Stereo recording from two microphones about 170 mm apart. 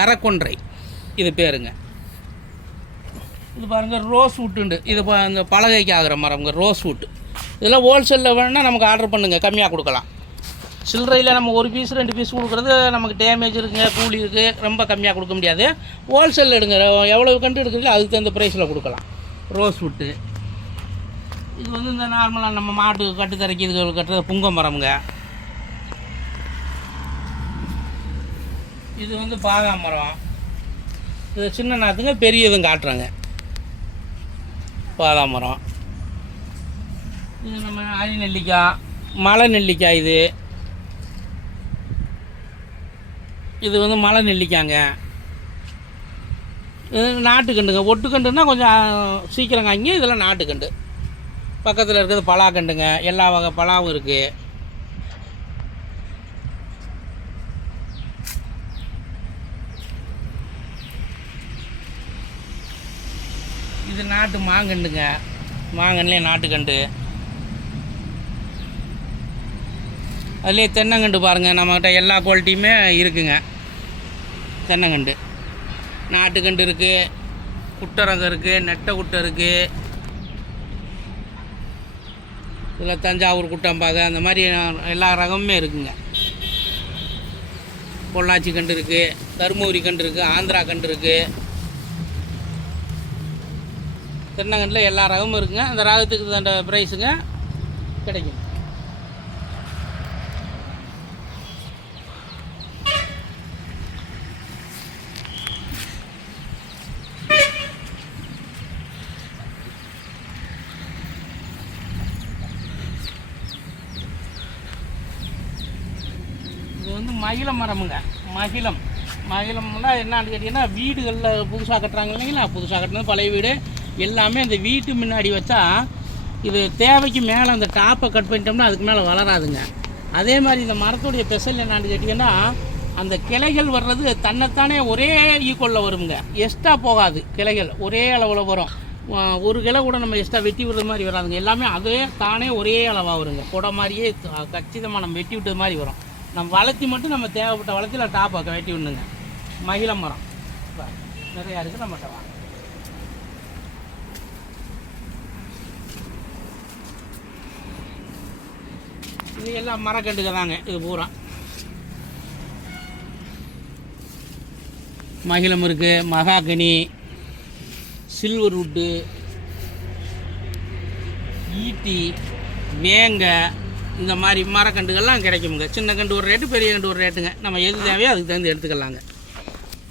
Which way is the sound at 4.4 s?
55° right (ahead or behind).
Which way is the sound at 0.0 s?
70° right (ahead or behind).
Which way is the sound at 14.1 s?
55° right (ahead or behind).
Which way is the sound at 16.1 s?
75° right (ahead or behind).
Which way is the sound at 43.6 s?
30° left (ahead or behind).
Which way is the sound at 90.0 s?
70° right (ahead or behind).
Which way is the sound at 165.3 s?
80° right.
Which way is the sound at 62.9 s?
45° right (ahead or behind).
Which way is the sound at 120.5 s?
30° left (ahead or behind).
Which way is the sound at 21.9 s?
40° right (ahead or behind).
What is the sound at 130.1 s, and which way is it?
Speech, 60° left (ahead or behind).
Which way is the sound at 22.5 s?
30° right (ahead or behind).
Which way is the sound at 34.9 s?
40° right (ahead or behind).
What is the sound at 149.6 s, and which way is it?
Speech, 25° left (ahead or behind).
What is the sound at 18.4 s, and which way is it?
Speech, 30° right (ahead or behind).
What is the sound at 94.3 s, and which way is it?
A man's voice, 35° right (ahead or behind).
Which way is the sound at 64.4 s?
65° right (ahead or behind).